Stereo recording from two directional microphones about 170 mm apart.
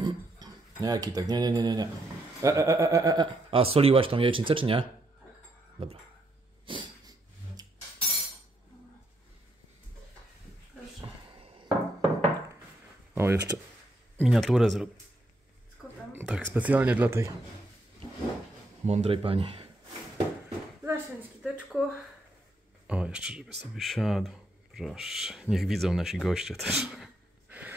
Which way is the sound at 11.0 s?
30° right (ahead or behind).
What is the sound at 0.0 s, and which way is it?
Tick-tock, 25° right (ahead or behind).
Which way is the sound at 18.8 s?
40° right (ahead or behind).